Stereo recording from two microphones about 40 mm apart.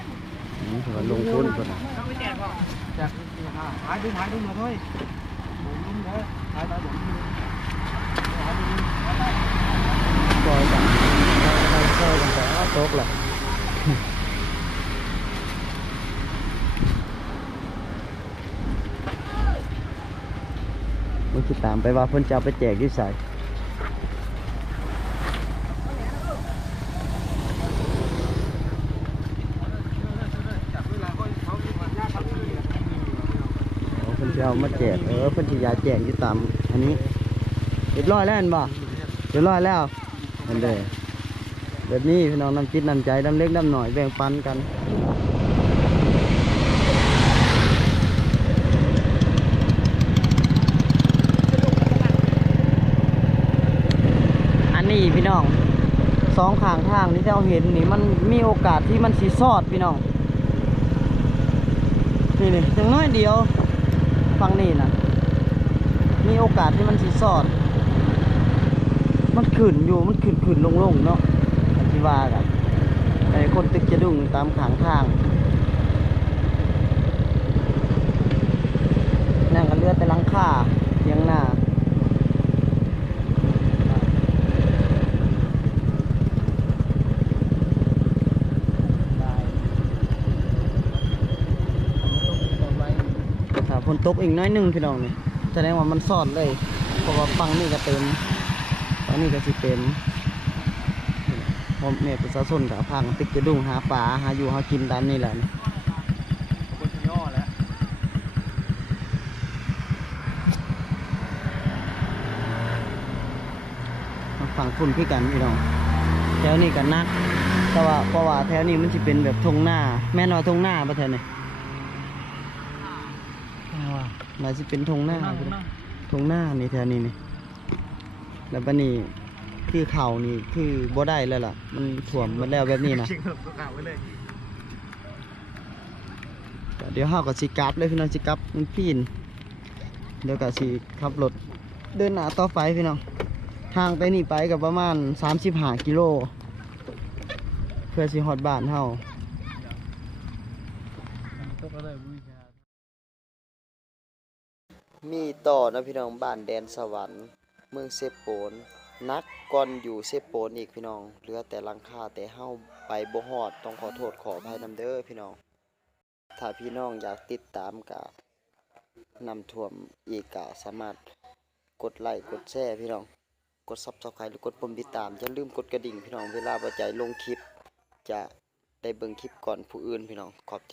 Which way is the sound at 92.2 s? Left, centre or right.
Centre.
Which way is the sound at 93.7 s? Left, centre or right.
Right.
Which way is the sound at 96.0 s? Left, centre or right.
Right.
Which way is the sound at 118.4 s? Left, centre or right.
Right.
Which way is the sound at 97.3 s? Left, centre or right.
Centre.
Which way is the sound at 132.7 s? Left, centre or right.
Centre.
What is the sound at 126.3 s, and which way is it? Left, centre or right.
Speech, centre.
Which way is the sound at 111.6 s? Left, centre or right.
Centre.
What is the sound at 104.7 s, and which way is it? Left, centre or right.
Speech, right.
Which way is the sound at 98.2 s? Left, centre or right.
Left.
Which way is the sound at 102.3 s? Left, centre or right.
Centre.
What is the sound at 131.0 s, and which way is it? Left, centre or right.
Speech, centre.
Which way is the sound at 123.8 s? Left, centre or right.
Right.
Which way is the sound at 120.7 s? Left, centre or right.
Left.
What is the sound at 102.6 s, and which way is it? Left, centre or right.
Speech, centre.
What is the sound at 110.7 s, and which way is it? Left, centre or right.
Vehicle, centre.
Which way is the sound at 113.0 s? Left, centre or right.
Centre.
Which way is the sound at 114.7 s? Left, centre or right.
Centre.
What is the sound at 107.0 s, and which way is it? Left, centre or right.
Vehicle, centre.